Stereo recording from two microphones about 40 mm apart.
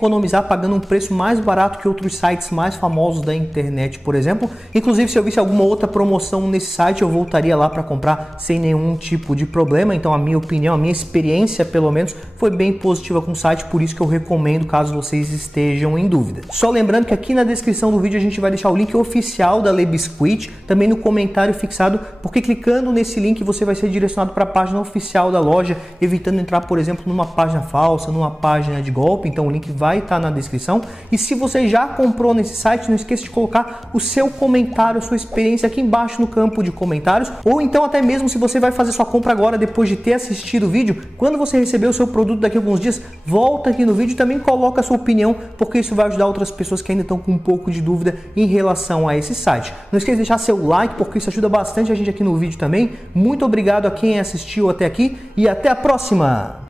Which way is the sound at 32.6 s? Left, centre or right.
Centre.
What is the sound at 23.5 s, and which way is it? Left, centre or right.
Speech, centre.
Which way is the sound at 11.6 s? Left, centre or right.
Centre.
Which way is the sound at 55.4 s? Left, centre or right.
Right.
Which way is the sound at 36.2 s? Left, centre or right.
Centre.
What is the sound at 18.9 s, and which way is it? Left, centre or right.
A man's voice, centre.